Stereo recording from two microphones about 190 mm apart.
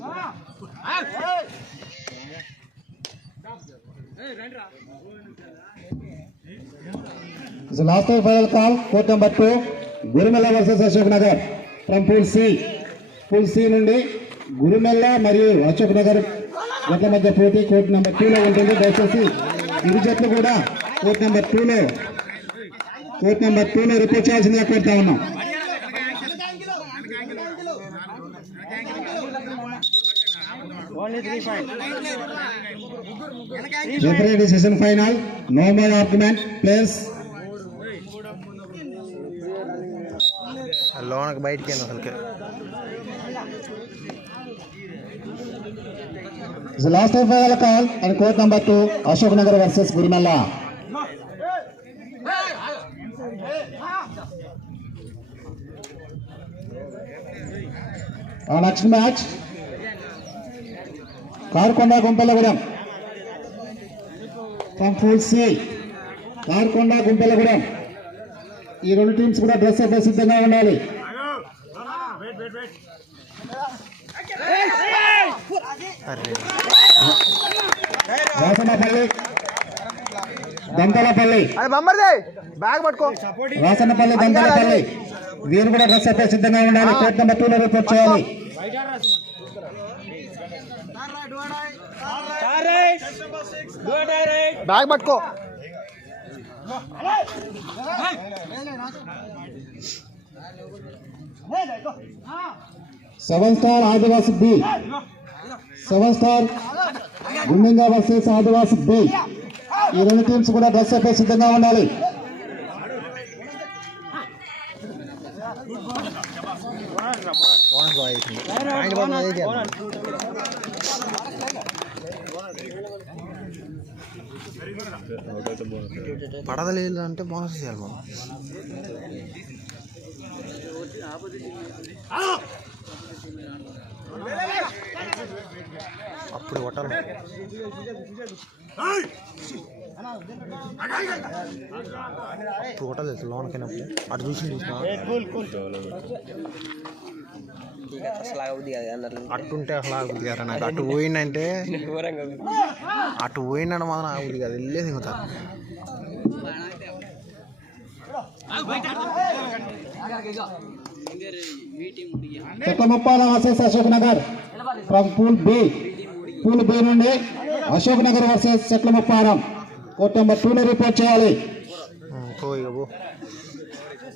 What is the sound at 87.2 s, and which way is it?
Speech, 45° left (ahead or behind).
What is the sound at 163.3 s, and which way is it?
A man's voice, 25° left (ahead or behind).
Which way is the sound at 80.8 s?
75° left (ahead or behind).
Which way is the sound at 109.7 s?
25° left (ahead or behind).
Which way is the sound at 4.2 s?
60° left (ahead or behind).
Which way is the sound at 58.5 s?
30° left (ahead or behind).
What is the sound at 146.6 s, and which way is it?
Speech, 25° right (ahead or behind).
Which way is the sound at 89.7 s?
45° right (ahead or behind).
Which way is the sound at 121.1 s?
40° right (ahead or behind).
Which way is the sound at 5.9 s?
30° left (ahead or behind).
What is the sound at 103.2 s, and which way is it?
Speech, 30° left (ahead or behind).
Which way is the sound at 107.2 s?
20° left (ahead or behind).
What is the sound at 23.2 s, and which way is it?
A man's voice, 70° left (ahead or behind).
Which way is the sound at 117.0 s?
35° right (ahead or behind).